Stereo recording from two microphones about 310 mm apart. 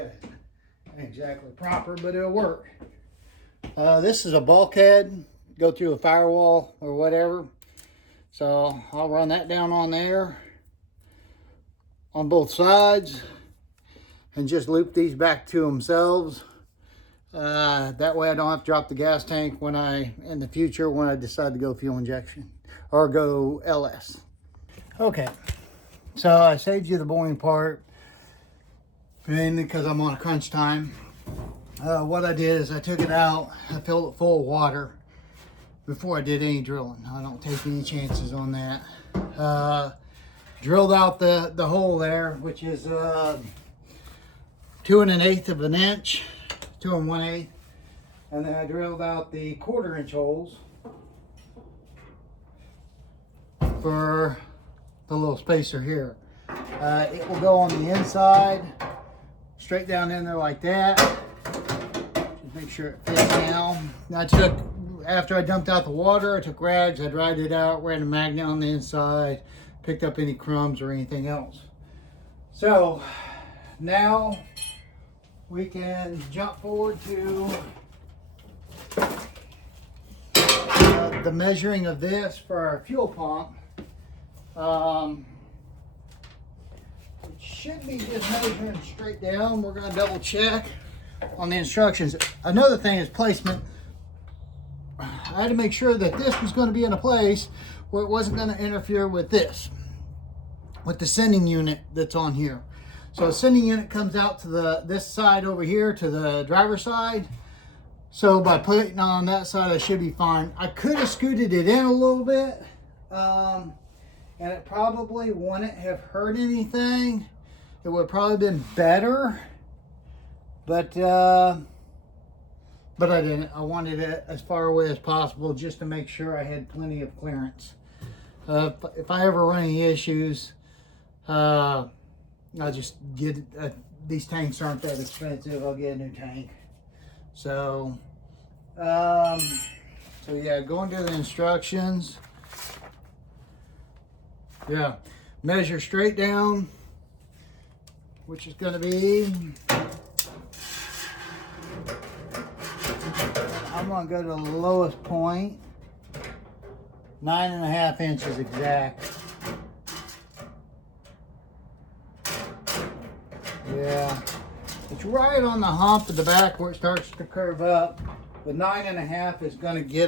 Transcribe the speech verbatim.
Ain't exactly proper, but it'll work. Uh, this is a bulkhead, go through a firewall or whatever. So I'll run that down on there on both sides and just loop these back to themselves. Uh, that way I don't have to drop the gas tank when I, in the future, when I decide to go fuel injection or go L S. Okay, so I saved you the boring part, mainly because I'm on a crunch time. Uh, what I did is I took it out, I filled it full of water before I did any drilling. I don't take any chances on that. Uh, drilled out the, the hole there, which is uh, two and an eighth of an inch, two and one eighth. And then I drilled out the quarter inch holes for the little spacer here. Uh, it will go on the inside, straight down in there like that. Just make sure it fits down. I took, after I dumped out the water, I took rags, I dried it out, ran a magnet on the inside, picked up any crumbs or anything else. So now we can jump forward to uh, the measuring of this for our fuel pump. Um, it should be just measuring straight down. We're going to double check on the instructions. Another thing is placement. I had to make sure that this was going to be in a place where it wasn't going to interfere with this, with the sending unit that's on here. So the sending unit comes out to the this side over here to the driver's side. So by putting it on that side, I should be fine. I could have scooted it in a little bit, um, and it probably wouldn't have hurt anything. It would have probably been better, but uh, but I didn't. I wanted it as far away as possible just to make sure I had plenty of clearance. Uh, if, if I ever run any issues, uh, I'll just get, uh, these tanks aren't that expensive, I'll get a new tank. So, um, so yeah, going to the instructions. Yeah, measure straight down, which is going to be, I'm going to go to the lowest point, nine and a half inches exact. Yeah, it's right on the hump at the back where it starts to curve up. The nine and a half is going to get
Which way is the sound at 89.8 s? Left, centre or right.
Centre.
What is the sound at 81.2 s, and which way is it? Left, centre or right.
Speech, centre.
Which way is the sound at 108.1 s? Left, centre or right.
Centre.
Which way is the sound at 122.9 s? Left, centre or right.
Centre.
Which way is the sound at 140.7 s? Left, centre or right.
Centre.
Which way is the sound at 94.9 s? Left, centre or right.
Centre.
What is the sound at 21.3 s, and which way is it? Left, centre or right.
Speech, centre.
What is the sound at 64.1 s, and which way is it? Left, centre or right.
Speech, centre.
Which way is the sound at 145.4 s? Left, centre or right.
Centre.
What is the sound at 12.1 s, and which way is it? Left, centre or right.
Speech, centre.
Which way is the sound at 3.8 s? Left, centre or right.
Left.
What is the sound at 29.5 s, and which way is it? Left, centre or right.
Speech, centre.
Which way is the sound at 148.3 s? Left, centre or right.
Centre.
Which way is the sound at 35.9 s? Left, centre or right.
Centre.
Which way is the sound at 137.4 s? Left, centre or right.
Centre.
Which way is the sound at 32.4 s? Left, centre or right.
Centre.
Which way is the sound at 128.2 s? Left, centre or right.
Centre.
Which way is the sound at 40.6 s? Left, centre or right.
Centre.